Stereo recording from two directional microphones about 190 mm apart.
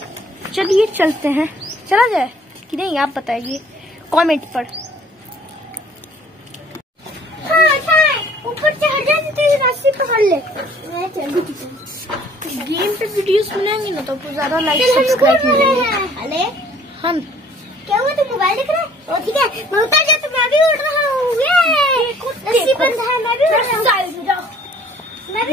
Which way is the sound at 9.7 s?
60° right (ahead or behind).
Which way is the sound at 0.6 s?
5° right (ahead or behind).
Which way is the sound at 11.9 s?
50° right (ahead or behind).